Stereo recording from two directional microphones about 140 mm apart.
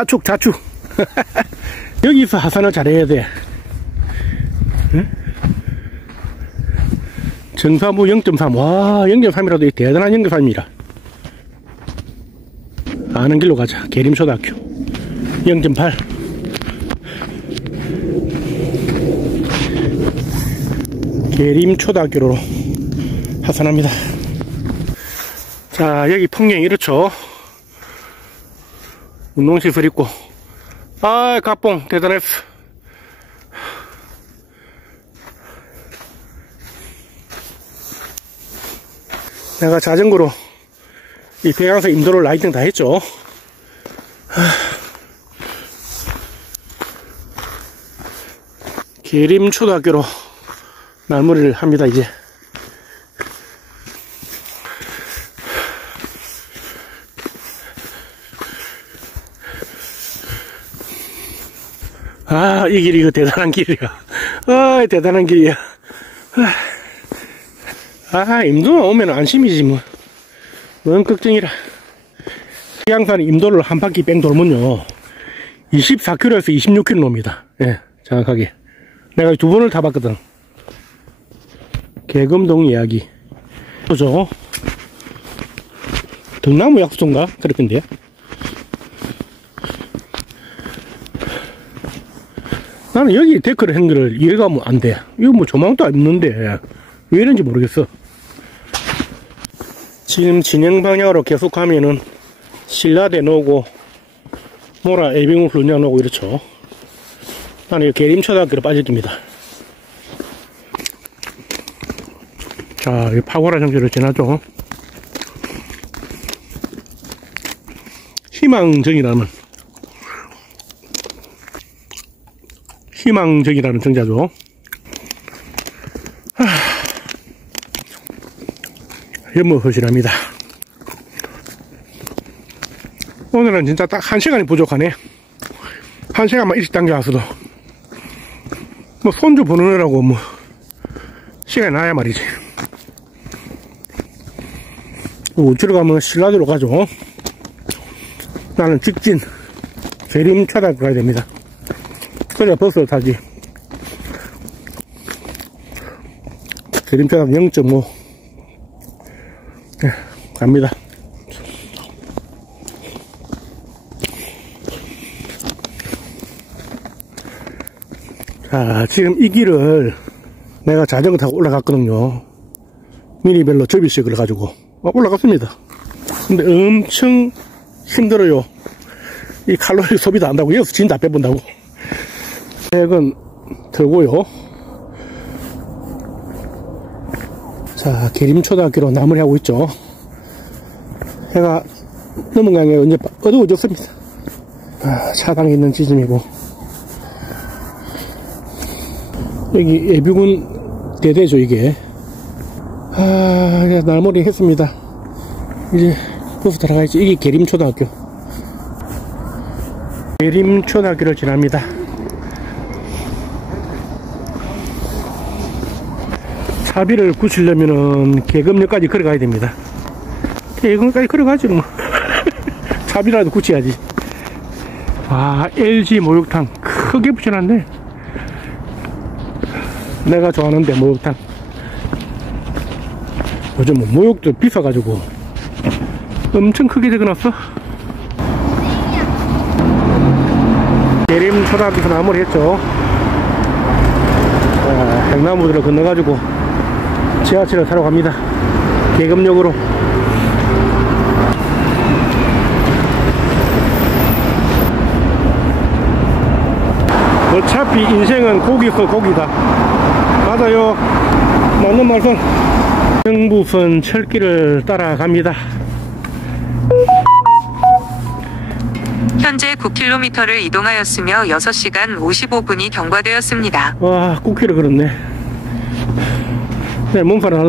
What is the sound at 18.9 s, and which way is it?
Bird, 90° right.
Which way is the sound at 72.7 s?
40° left (ahead or behind).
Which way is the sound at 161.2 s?
40° left (ahead or behind).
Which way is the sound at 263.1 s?
55° left (ahead or behind).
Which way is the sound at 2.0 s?
40° left (ahead or behind).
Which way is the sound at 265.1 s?
40° left (ahead or behind).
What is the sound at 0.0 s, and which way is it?
Speech, 10° left (ahead or behind).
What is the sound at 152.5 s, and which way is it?
Speech, 20° left (ahead or behind).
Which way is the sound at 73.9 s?
60° left (ahead or behind).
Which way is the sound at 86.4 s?
60° left (ahead or behind).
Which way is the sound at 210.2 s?
30° left (ahead or behind).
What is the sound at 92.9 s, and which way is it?
Speech, 30° left (ahead or behind).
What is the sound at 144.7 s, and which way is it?
Speech, 20° left (ahead or behind).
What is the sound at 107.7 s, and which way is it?
Speech, 55° left (ahead or behind).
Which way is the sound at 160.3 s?
35° left (ahead or behind).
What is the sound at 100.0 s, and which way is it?
Speech, 35° left (ahead or behind).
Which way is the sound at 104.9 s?
50° left (ahead or behind).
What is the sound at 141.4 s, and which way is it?
Speech, 5° left (ahead or behind).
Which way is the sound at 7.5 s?
35° left (ahead or behind).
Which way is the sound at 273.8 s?
40° left (ahead or behind).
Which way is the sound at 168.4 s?
15° left (ahead or behind).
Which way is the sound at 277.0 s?
60° left (ahead or behind).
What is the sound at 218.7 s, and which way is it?
Speech, 5° left (ahead or behind).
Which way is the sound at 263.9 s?
35° left (ahead or behind).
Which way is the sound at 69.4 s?
30° left (ahead or behind).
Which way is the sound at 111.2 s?
55° right (ahead or behind).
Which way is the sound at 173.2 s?
25° left (ahead or behind).